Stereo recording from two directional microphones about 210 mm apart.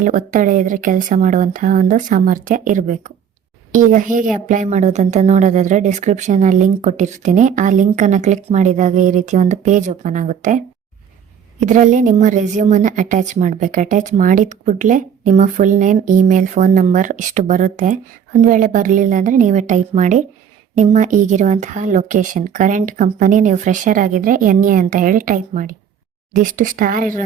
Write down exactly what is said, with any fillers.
ಒತ್ತಡ ಇದ್ರೆ ಕೆಲಸ ಮಾಡುವಂತಹ ಒಂದು ಸಾಮರ್ಥ್ಯ ಇರಬೇಕು. ಈಗ ಹೇಗೆ ಅಪ್ಲೈ ಮಾಡೋದಂತ ನೋಡೋದಾದ್ರೆ ಡಿಸ್ಕ್ರಿಪ್ಷನ್ ಅಲ್ಲಿ ಲಿಂಕ್ ಕೊಟ್ಟಿರ್ತೀನಿ. ಆ ಲಿಂಕ್ ಅನ್ನ ಕ್ಲಿಕ್ ಮಾಡಿದಾಗ ಈ ರೀತಿ ಒಂದು ಪೇಜ್ ಓಪನ್ ಆಗುತ್ತೆ. ಇದರಲ್ಲಿ ನಿಮ್ಮ ರೆಸ್ಯೂಮ್ ಅನ್ನ ಅಟ್ಯಾಚ್ ಮಾಡಬೇಕು. ಅಟ್ಯಾಚ್ ಮಾಡಿದ ಕೂಡಲೇ ನಿಮ್ಮ full name, email, phone number ಇಷ್ಟು ಬರುತ್ತೆ. ಒಂದು ವೇಳೆ ಬರಲಿಲ್ಲ ಅಂದರೆ ನೀವೇ ಟೈಪ್ ಮಾಡಿ ನಿಮ್ಮ ಈಗಿರುವಂತಹ ಲೊಕೇಶನ್, ಕರೆಂಟ್ ಕಂಪನಿ, ನೀವು ಫ್ರೆಶರ್ ಆಗಿದ್ರೆ ಎನ್ ಎ ಅಂತ ಹೇಳಿ ಟೈಪ್ ಮಾಡಿ. ಇದಿಷ್ಟು ಸ್ಟಾರ್ ಇರೋ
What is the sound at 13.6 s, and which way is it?
A woman's voice, 40° right (ahead or behind).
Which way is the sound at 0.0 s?
40° right (ahead or behind).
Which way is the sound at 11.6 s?
35° right (ahead or behind).